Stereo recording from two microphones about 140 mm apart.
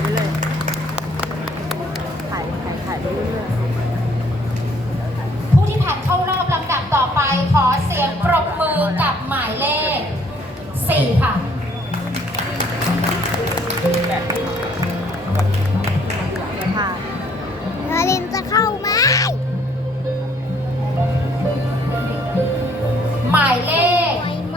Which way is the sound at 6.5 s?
20° right (ahead or behind).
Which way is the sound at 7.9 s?
15° right (ahead or behind).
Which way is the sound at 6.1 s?
20° right (ahead or behind).